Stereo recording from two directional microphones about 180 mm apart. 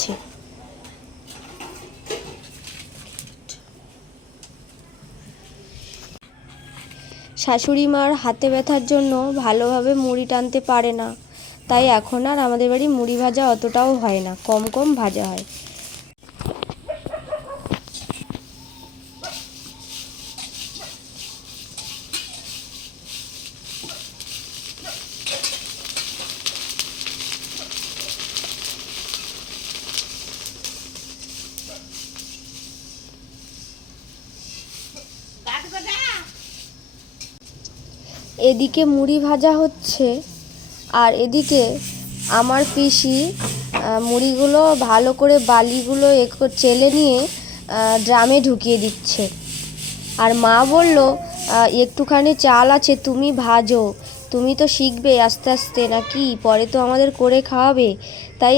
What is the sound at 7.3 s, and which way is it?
A woman's voice, 25° left (ahead or behind).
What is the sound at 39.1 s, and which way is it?
A child's voice, 25° left (ahead or behind).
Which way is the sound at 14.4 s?
5° left (ahead or behind).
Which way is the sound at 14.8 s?
25° left (ahead or behind).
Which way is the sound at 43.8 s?
15° left (ahead or behind).